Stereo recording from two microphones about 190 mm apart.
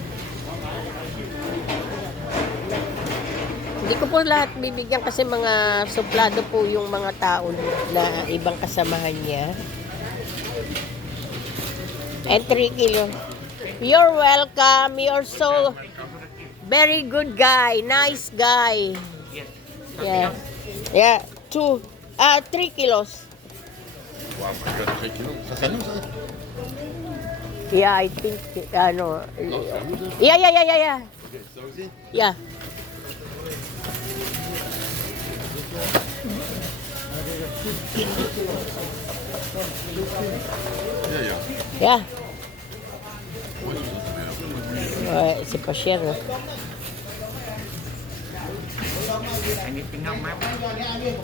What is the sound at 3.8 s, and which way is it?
A woman's voice, 20° left (ahead or behind).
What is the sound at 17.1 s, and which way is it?
Speech, 10° left (ahead or behind).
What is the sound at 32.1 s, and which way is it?
Speech, 25° left (ahead or behind).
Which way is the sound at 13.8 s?
20° left (ahead or behind).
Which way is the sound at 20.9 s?
40° left (ahead or behind).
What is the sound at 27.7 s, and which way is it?
Speech, 15° left (ahead or behind).